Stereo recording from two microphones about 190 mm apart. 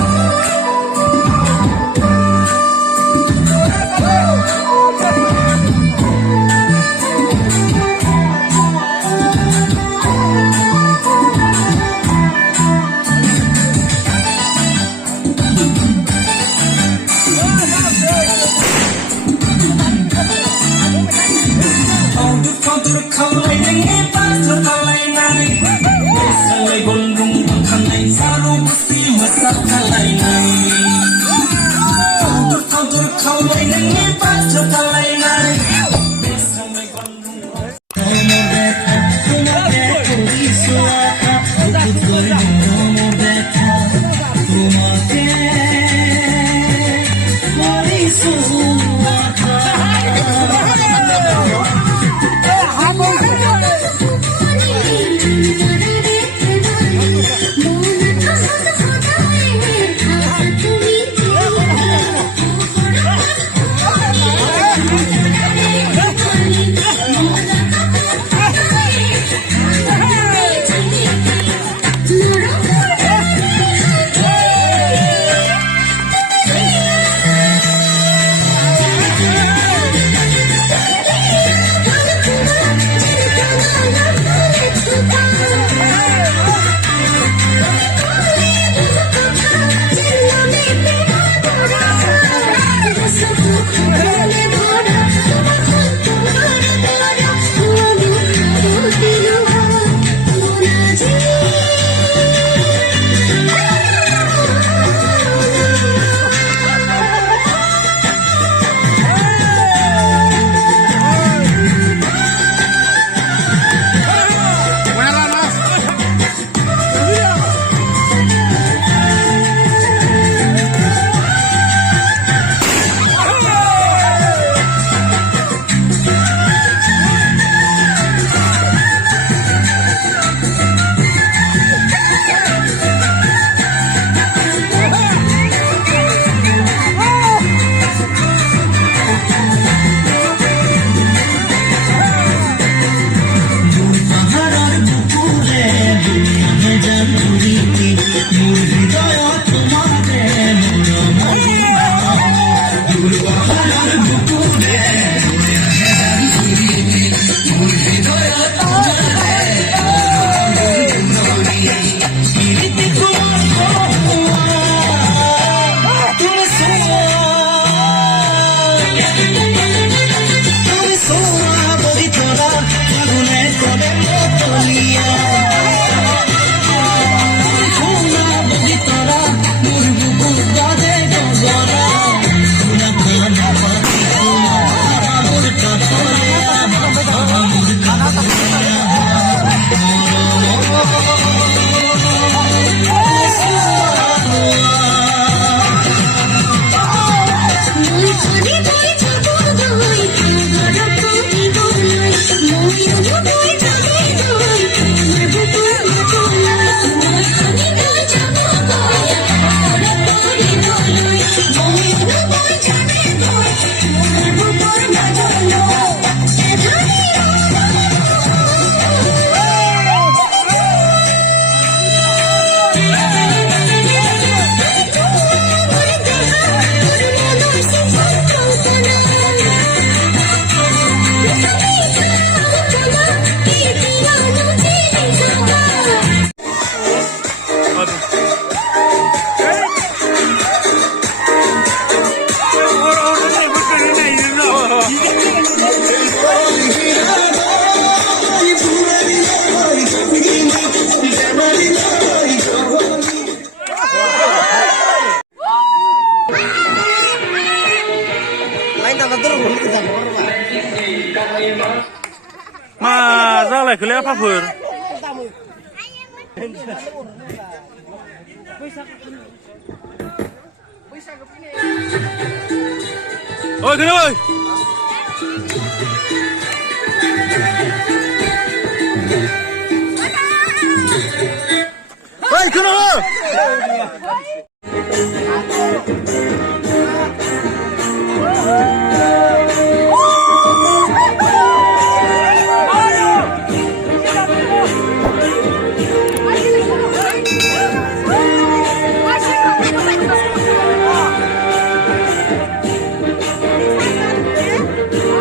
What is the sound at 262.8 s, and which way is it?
Speech, 10° right (ahead or behind).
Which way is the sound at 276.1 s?
70° left (ahead or behind).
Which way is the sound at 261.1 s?
70° left (ahead or behind).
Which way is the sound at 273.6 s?
Centre (ahead or behind).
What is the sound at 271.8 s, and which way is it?
Music, 65° left (ahead or behind).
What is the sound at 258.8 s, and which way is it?
Speech, 35° left (ahead or behind).